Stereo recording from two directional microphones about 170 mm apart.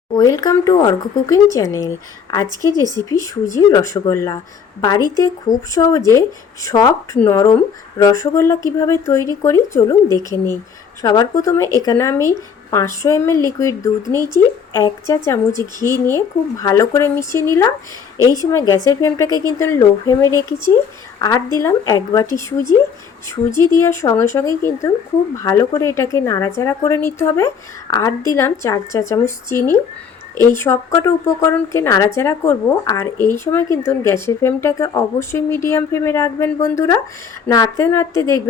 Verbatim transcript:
Welcome to Arghya cooking channel. আজকের recipe সুজির রসগোল্লা। বাড়িতে খুব সহজে সফট নরম রসগোল্লা কিভাবে তৈরি করি চলুন দেখে নিই। সবার প্রথমে এখানে আমি পাঁচশো এমএল লিকুইড দুধ নিয়েছি, এক চা চামচ ঘি নিয়ে খুব ভালো করে মিশিয়ে নিলাম। এই সময় গ্যাসের ফ্লেমটাকে কিন্তু লো ফ্লেমে রেখেছি। আর দিলাম এক বাটি সুজি। সুজি দেওয়ার সঙ্গে সঙ্গে কিন্তু খুব ভালো করে এটাকে নাড়াচাড়া করে নিতে হবে। আর দিলাম চার চা চামচ চিনি। এই সবকটা উপকরণকে নাড়াচাড়া করব। আর এই সময় কিন্তু গ্যাসের ফ্লেমটাকে অবশ্যই মিডিয়াম ফ্লেমে রাখবেন বন্ধুরা। নাড়তে নাড়তে দেখবেন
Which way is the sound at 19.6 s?
15° left (ahead or behind).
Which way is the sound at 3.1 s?
20° left (ahead or behind).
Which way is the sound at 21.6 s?
20° left (ahead or behind).